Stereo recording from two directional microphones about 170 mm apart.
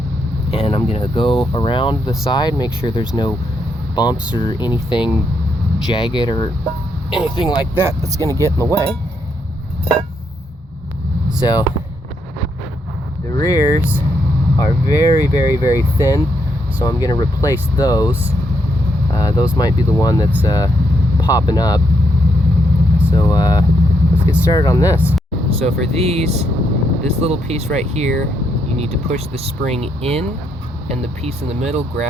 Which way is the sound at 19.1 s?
20° left (ahead or behind).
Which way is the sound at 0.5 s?
35° left (ahead or behind).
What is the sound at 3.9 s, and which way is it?
Speech, 25° left (ahead or behind).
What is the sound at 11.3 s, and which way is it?
Speech, 25° left (ahead or behind).